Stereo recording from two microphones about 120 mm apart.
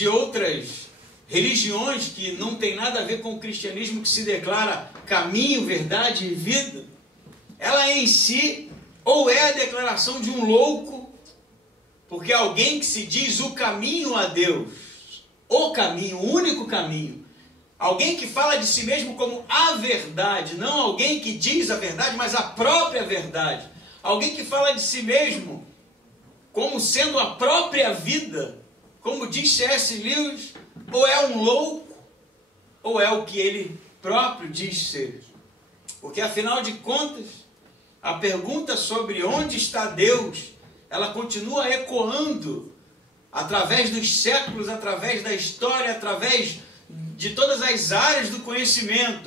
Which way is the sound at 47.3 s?
15° left (ahead or behind).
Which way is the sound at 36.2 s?
15° left (ahead or behind).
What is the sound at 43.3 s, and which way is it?
Speech, 15° left (ahead or behind).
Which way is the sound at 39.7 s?
15° left (ahead or behind).